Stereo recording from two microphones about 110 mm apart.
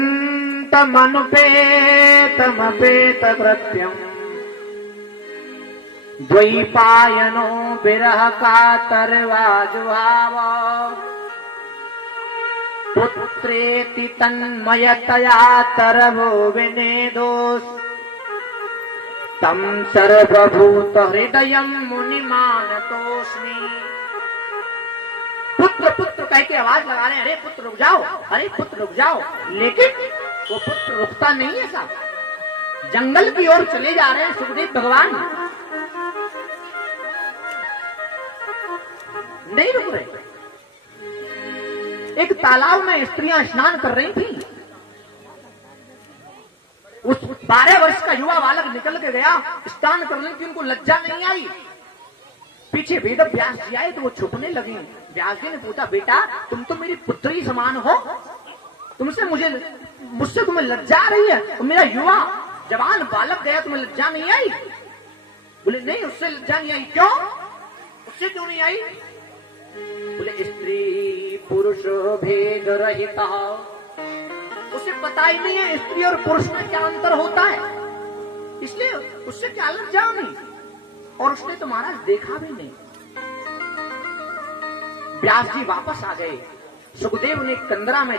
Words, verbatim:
तमनुपेतमपेतकृत्यम् द्वैपायनो विरह कातरवाजुभाव पुत्रेति तन्मयतया तरवो विनेदोस् तं सर्वभूत हृदयं मुनिमानतोस्मि। पुत्र पुत्र कह के आवाज लगा रहे हैं, अरे पुत्र रुक जाओ, अरे पुत्र रुक जाओ, लेकिन वो पुत्र रुकता नहीं है साहब। जंगल की ओर चले जा रहे हैं सुखदेव भगवान, नहीं रुक रहे। एक तालाब में स्त्रियां स्नान कर रही थी। उस बारह वर्ष का युवा बालक निकल के गया स्नान करने की, उनको लज्जा नहीं आई। पीछे वेद व्यास जी आए तो वो छुपने लगी। व्यास जी ने पूछा, बेटा तुम तो मेरी पुत्री समान हो, तुमसे मुझे मुझसे तुम्हें लज्जा आ रही है? तो मेरा युवा जवान बालक गया, तुम्हें लज्जा नहीं आई? बोले नहीं, उससे लज्जा नहीं आई। क्यों? उससे क्यों नहीं आई? बोले स्त्री पुरुष भेद रहिता, उसे पता ही नहीं है स्त्री और पुरुष में क्या अंतर होता है, इसलिए उससे क्या लज्जा नहीं, और उसने तो महाराज देखा भी नहीं। व्यास जी वापस आ गए। सुखदेव ने कंदरा में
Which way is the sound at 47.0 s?
50° left (ahead or behind).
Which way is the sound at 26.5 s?
50° left (ahead or behind).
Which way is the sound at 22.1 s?
50° left (ahead or behind).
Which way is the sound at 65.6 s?
45° left (ahead or behind).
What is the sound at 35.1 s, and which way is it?
Music, 45° left (ahead or behind).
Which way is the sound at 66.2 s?
50° left (ahead or behind).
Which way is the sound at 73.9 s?
45° left (ahead or behind).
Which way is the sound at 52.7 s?
50° left (ahead or behind).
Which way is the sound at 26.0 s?
45° left (ahead or behind).